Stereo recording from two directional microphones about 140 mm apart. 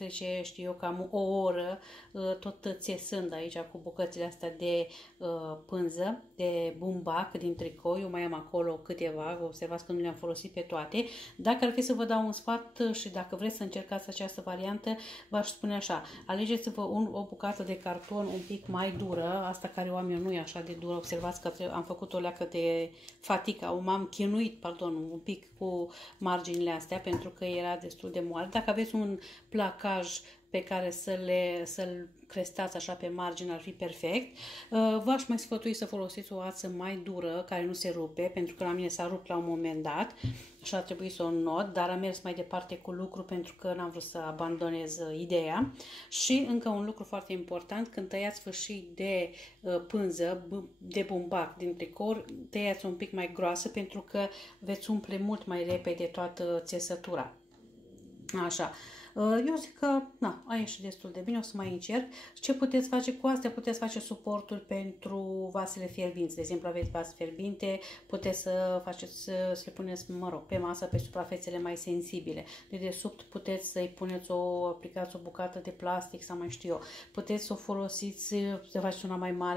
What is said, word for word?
trece, știu eu, cam o oră, tot țesând aici cu bucățile astea de uh, pânză, de bumbac din tricou. Eu mai am acolo câteva, observați că nu le-am folosit pe toate. Dacă ar fi să vă dau un sfat și dacă vreți să încercați această variantă, v-aș spune așa: alegeți-vă un, o bucată de carton un pic mai dură, asta care o am eu nu e așa de dură, observați că am făcut o leacă de fatică, m-am chinuit, pardon, un pic cu marginile astea pentru că era destul de moale. Dacă aveți un placaj pe care să le, să-l crestați așa pe margine, ar fi perfect. V-aș mai sfătui să folosiți o ață mai dură, care nu se rupe, pentru că la mine s-a rupt la un moment dat și a trebuit să o not, dar am mers mai departe cu lucru pentru că n-am vrut să abandonez ideea. Și încă un lucru foarte important: când tăiați fâșii de pânză, de bumbac din tricou, tăiați un pic mai groasă pentru că veți umple mult mai repede toată țesătura. Așa. Eu zic că na, a ieșit destul de bine, o să mai încerc. Ce puteți face cu astea? Puteți face suporturi pentru vasele fierbinți. De exemplu, aveți vase fierbinte, puteți să faceți, să le puneți, mă rog, pe masă, pe suprafețele mai sensibile. De desubt puteți să-i puneți o, aplicați o bucată de plastic sau mai știu eu. Puteți să o folosiți, să faceți una mai mare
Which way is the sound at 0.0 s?
5° left (ahead or behind).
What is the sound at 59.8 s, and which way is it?
Speech, 5° left (ahead or behind).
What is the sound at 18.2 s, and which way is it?
Speech, 30° right (ahead or behind).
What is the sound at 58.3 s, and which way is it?
Speech, centre (ahead or behind).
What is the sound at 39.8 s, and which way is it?
Speech, centre (ahead or behind).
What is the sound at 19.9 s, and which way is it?
Speech, 15° right (ahead or behind).